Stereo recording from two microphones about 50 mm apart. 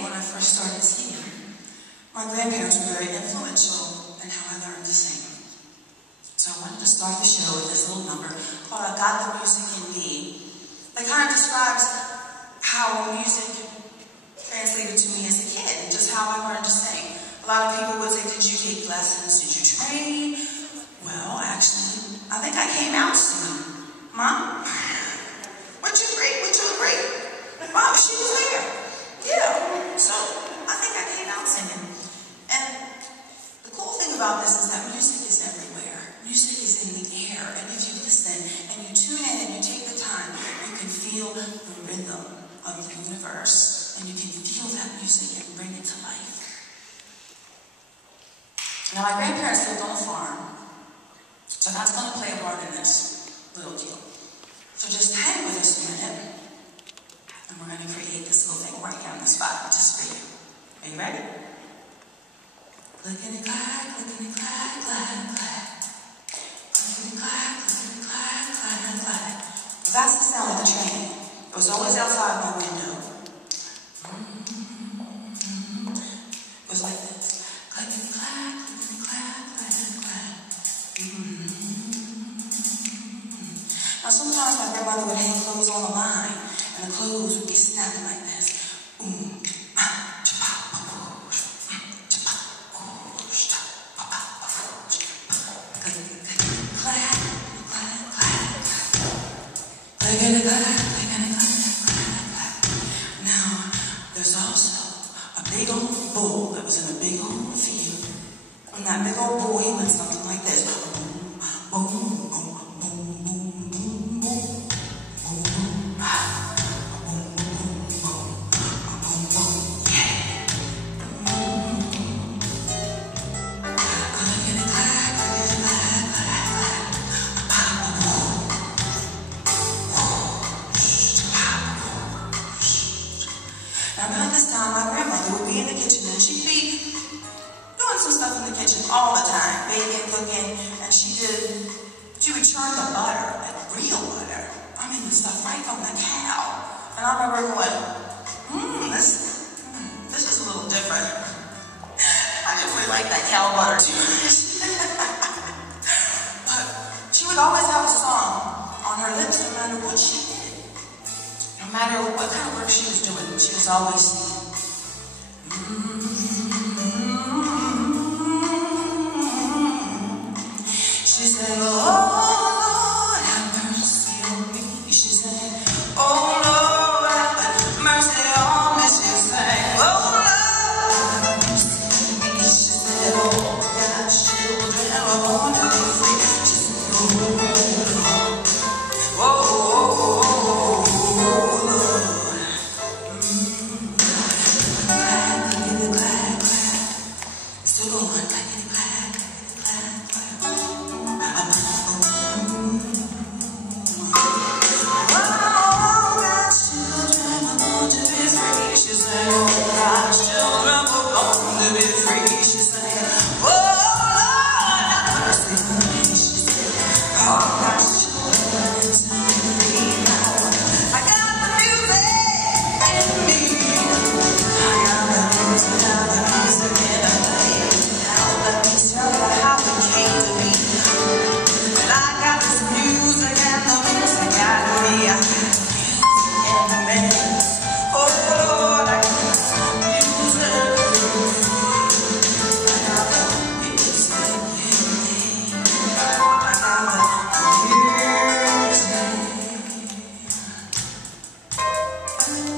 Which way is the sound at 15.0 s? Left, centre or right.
Left.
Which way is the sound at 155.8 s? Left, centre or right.
Left.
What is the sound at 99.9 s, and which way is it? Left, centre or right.
Music, left.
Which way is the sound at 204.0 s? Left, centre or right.
Left.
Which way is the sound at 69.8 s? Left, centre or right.
Left.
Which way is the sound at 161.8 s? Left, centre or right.
Left.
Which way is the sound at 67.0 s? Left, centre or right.
Left.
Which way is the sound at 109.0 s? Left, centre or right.
Left.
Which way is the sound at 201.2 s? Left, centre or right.
Left.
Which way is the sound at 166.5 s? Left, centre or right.
Left.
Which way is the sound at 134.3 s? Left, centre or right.
Left.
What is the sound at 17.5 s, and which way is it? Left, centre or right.
A woman's voice, left.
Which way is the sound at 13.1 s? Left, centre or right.
Left.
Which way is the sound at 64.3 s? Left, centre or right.
Left.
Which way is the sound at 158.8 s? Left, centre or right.
Left.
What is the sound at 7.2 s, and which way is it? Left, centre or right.
A man's voice, left.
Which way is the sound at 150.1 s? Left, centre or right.
Left.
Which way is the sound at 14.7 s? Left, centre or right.
Left.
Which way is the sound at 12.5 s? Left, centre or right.
Left.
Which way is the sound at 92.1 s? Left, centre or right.
Left.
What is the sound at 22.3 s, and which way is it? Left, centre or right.
A woman's voice, left.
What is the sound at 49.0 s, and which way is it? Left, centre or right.
A woman's voice, left.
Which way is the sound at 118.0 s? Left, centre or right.
Left.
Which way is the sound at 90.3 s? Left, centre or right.
Left.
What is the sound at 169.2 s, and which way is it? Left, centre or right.
Music, left.